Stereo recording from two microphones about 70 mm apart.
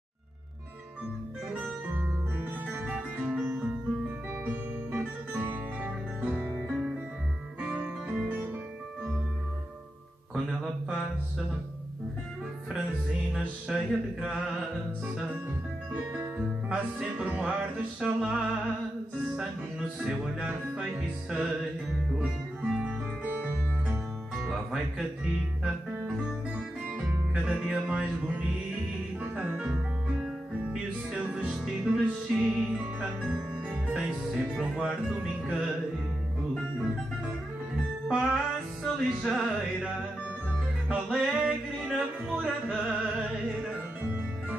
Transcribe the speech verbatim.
Quando ela passa, franzina cheia de graça, há sempre um ar de chalaça no seu olhar feiticeiro. Lá vai Catita, cada dia mais bonita, e o seu vestido de chita tem sempre um ar domingueiro. Passa ligeira, alegre e namoradeira,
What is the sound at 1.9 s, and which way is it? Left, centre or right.
Music, right.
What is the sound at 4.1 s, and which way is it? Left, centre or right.
Guitar, right.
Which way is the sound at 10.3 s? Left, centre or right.
Centre.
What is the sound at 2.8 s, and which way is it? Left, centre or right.
Guitar, centre.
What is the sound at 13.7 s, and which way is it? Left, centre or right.
Music, centre.